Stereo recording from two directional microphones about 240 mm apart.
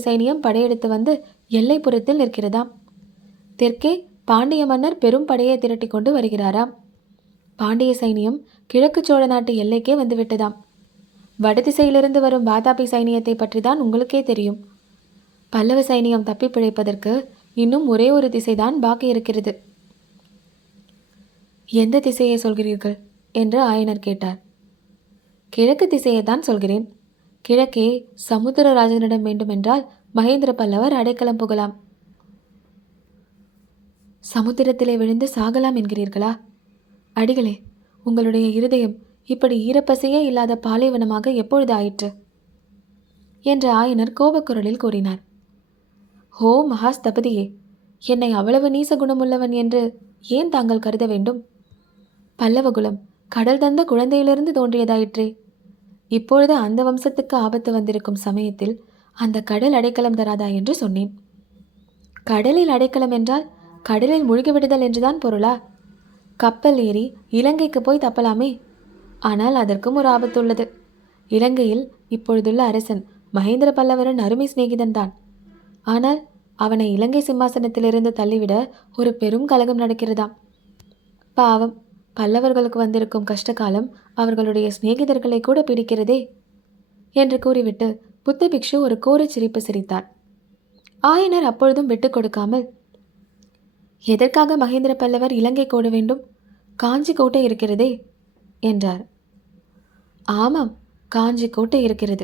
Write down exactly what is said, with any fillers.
சைனியம் படையெடுத்து வந்து எல்லைப்புறத்தில் நிற்கிறதாம். தெற்கே பாண்டிய மன்னர் பெரும் படையை திரட்டி கொண்டு வருகிறாராம். பாண்டிய சைனியம் கிழக்கு சோழ நாட்டு எல்லைக்கே வந்துவிட்டதாம். வடதிசையிலிருந்து வரும் வாதாபி சைனியத்தை பற்றி தான் உங்களுக்கே தெரியும். பல்லவ சைனியம் தப்பி பிழைப்பதற்கு இன்னும் ஒரே ஒரு திசைதான் பாக்கி இருக்கிறது. எந்த திசையை சொல்கிறீர்கள் என்று ஆயனர் கேட்டார். கிழக்கு திசையை தான் சொல்கிறேன். கிழக்கே சமுத்திரராஜனிடம் வேண்டுமென்றால் மகேந்திர பல்லவர் அடைக்கலம் புகலாம். சமுத்திரத்திலே விழுந்து சாகலாம் என்கிறீர்களா? அடிகளே, உங்களுடைய இருதயம் இப்படி ஈரப்பசையே இல்லாத பாலைவனமாக எப்பொழுது ஆயிற்று என்று ஆயனர் கோபக்குரலில் கூறினார். ஹோ மகாஸ்தபதியே, என்னை அவ்வளவு நீச குணமுள்ளவன் என்று ஏன் தாங்கள் கருத வேண்டும்? பல்லவகுலம் கடல் தந்த குழந்தையிலிருந்து தோன்றியதாயிற்றே. இப்பொழுது அந்த வம்சத்துக்கு ஆபத்து வந்திருக்கும் சமயத்தில் அந்த கடல் அடைக்கலம் தராதா என்று சொன்னேன். கடலில் அடைக்கலம் என்றால் கடலில் மூழ்கிவிடுதல் என்றுதான் பொருளா? கப்பல் ஏறி இலங்கைக்கு போய் தப்பலாமே. ஆனால் அதற்கும் ஒரு ஆபத்து உள்ளது. இலங்கையில் இப்பொழுதுள்ள அரசன் மகேந்திர பல்லவரின் அருமை சிநேகிதன் தான். ஆனால் அவனை இலங்கை சிம்மாசனத்திலிருந்து தள்ளிவிட ஒரு பெரும் கலகம் நடக்கிறதாம். பாவம், பல்லவர்களுக்கு வந்திருக்கும் கஷ்டகாலம் அவர்களுடைய சிநேகிதர்களை கூட பிடிக்கிறதே என்று கூறிவிட்டு புத்த பிக்ஷு ஒரு கோரச் சிரிப்பு சிரித்தார். ஆயனர் அப்பொழுதும் விட்டு கொடுக்காமல், எதற்காக மகேந்திர பல்லவர் இலங்கை கோட வேண்டும்? காஞ்சி கோட்டை இருக்கிறதே என்றார். ஆமாம், காஞ்சி கோட்டை இருக்கிறது.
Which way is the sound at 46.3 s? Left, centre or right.
Right.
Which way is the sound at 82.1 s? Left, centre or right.
Right.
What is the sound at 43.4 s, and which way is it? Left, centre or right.
A woman's voice, right.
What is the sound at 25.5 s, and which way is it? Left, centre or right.
A woman's voice, right.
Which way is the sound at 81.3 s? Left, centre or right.
Right.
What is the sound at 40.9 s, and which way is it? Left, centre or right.
A woman's voice, right.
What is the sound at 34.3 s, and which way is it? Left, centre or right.
A woman's voice, right.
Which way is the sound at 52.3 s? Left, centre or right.
Right.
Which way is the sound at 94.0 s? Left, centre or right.
Right.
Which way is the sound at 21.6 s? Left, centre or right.
Right.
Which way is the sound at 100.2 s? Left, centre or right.
Right.